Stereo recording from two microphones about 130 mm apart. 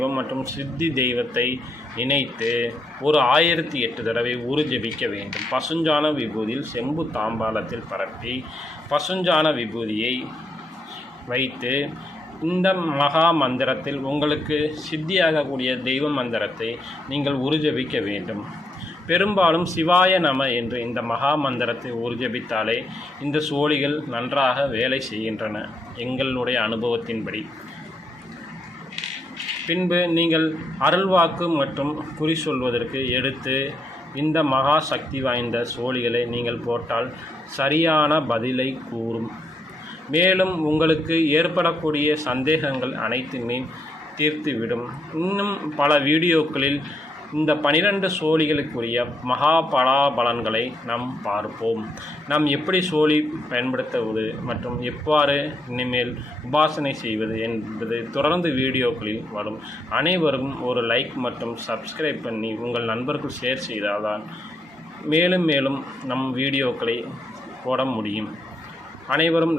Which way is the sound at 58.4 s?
15° right (ahead or behind).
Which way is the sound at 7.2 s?
10° right (ahead or behind).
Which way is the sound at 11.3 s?
15° right (ahead or behind).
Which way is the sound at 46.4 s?
10° right (ahead or behind).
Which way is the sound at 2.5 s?
Centre (ahead or behind).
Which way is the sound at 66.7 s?
Centre (ahead or behind).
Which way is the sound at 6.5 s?
20° right (ahead or behind).